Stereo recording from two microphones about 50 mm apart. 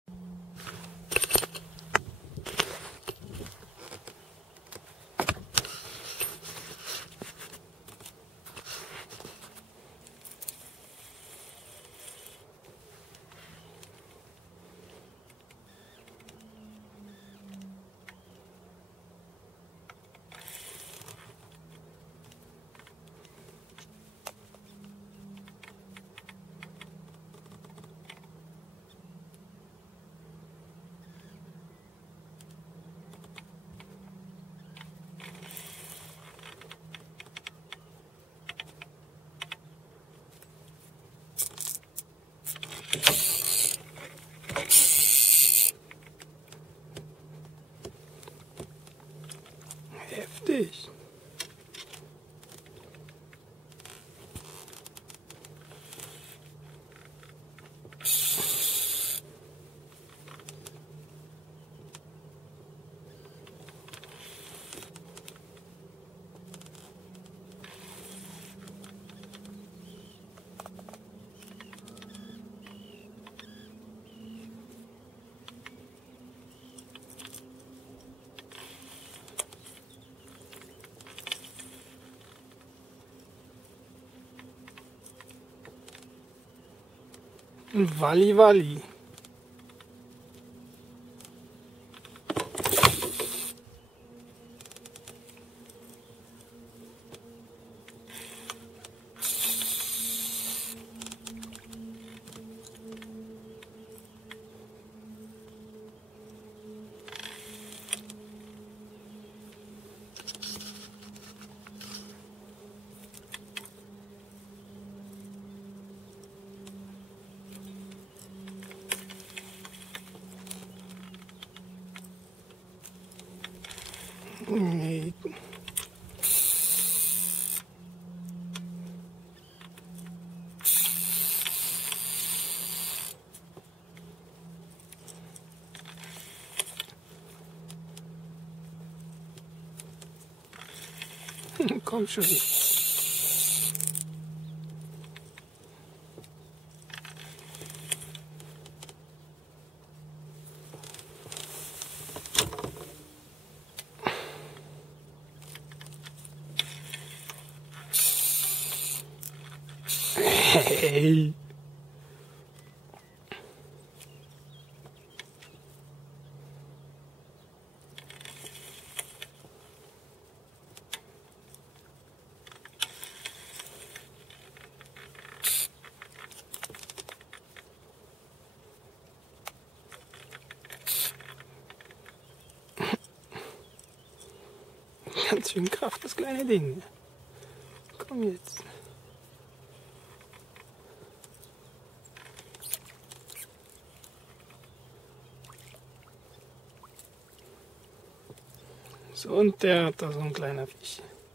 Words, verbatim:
Heftig. Walli Walli. Nee. Komm schon. Hey. Ganz schön Kraft, das kleine Ding. Komm jetzt. So, und der hat da so ein kleiner Fisch.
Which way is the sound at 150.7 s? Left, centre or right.
Centre.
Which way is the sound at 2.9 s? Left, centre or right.
Centre.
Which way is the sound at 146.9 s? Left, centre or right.
Centre.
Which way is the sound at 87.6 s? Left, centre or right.
Centre.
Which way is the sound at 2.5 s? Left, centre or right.
Centre.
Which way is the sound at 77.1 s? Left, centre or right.
Centre.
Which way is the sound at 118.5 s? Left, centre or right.
Centre.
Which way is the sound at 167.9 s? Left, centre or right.
Centre.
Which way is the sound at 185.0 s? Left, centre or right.
Centre.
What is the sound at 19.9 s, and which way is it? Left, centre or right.
Bee, centre.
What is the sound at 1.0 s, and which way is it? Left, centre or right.
Scissors, centre.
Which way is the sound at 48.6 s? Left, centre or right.
Centre.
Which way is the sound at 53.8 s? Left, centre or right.
Centre.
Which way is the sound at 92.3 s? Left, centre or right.
Centre.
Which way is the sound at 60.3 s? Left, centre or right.
Centre.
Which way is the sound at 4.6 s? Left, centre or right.
Right.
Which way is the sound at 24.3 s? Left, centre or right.
Centre.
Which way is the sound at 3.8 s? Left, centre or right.
Right.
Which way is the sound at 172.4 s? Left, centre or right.
Centre.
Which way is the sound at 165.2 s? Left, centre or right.
Centre.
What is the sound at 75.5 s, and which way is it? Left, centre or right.
Insect, centre.